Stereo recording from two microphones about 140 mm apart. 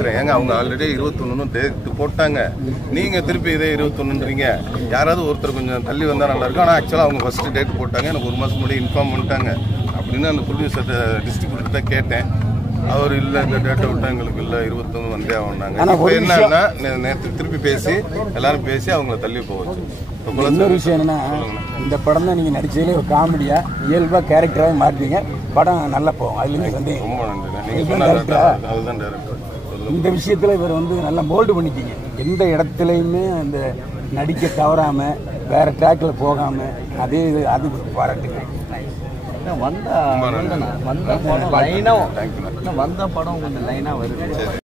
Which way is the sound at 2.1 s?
5° left (ahead or behind).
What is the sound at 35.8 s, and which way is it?
Speech, 25° right (ahead or behind).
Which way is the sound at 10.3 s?
5° right (ahead or behind).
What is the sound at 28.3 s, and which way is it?
Speech, 20° right (ahead or behind).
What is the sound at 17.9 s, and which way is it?
Speech, centre (ahead or behind).